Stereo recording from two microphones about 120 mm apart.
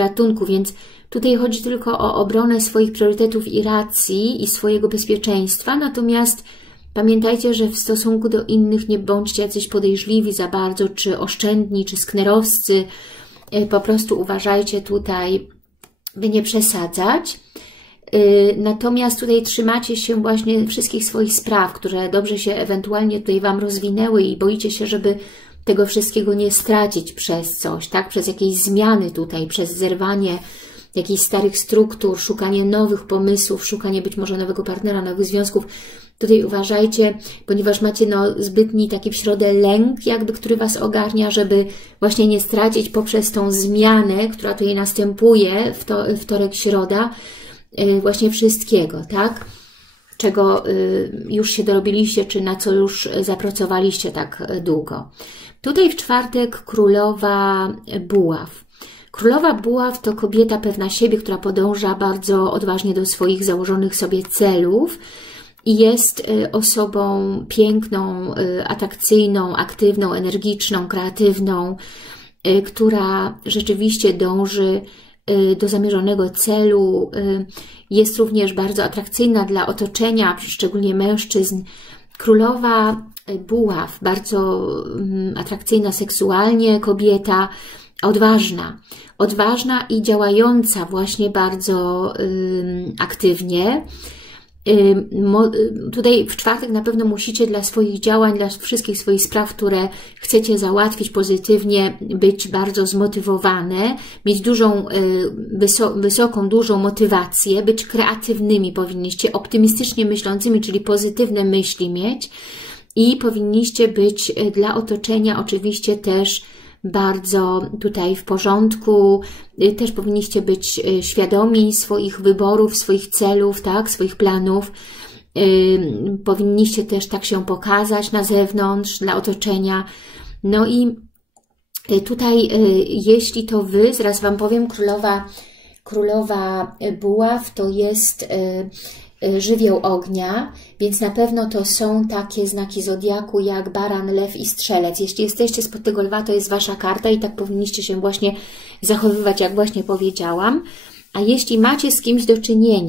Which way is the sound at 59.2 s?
40° left (ahead or behind).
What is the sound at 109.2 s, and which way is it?
Speech, 45° left (ahead or behind).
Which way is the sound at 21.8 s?
40° left (ahead or behind).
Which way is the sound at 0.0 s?
45° left (ahead or behind).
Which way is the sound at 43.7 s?
45° left (ahead or behind).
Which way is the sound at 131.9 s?
45° left (ahead or behind).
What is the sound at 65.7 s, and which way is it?
A woman's voice, 45° left (ahead or behind).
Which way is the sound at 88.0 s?
45° left (ahead or behind).